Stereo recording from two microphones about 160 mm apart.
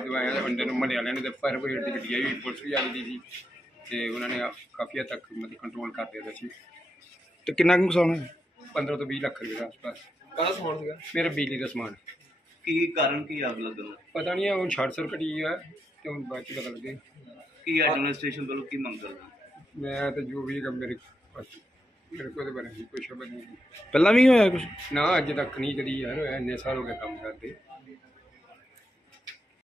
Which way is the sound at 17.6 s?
80° right.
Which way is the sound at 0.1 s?
5° left (ahead or behind).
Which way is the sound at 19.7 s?
5° left (ahead or behind).